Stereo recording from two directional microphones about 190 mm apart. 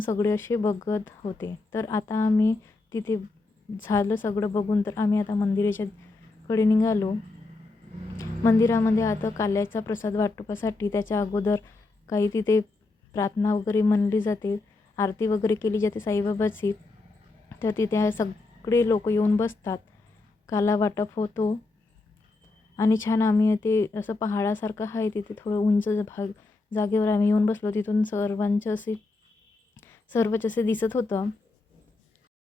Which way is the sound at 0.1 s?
15° left (ahead or behind).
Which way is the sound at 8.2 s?
15° left (ahead or behind).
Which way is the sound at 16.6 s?
15° left (ahead or behind).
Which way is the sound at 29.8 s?
10° left (ahead or behind).